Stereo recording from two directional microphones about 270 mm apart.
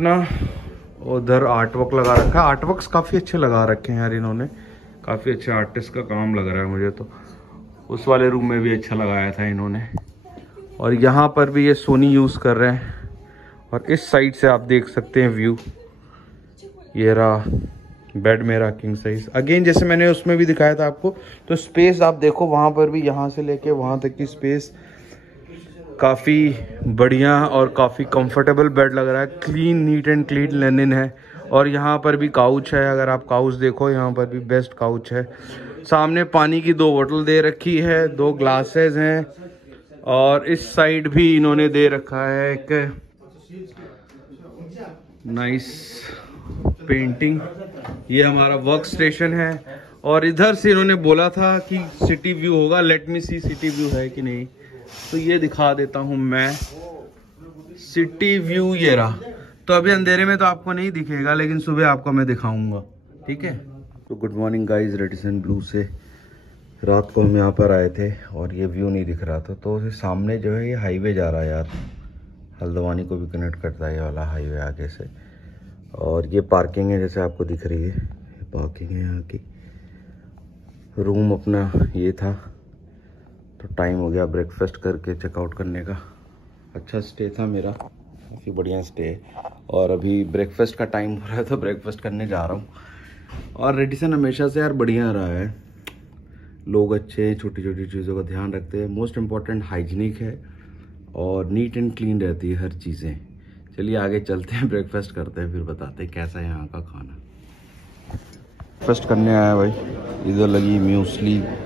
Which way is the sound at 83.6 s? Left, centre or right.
Centre.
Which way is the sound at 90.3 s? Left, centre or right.
Centre.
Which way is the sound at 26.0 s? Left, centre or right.
Centre.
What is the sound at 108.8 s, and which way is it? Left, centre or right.
A man's voice, centre.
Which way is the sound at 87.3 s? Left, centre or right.
Right.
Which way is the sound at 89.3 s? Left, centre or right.
Right.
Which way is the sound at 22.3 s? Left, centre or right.
Centre.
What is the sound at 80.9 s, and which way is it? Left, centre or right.
Speech, centre.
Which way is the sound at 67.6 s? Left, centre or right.
Centre.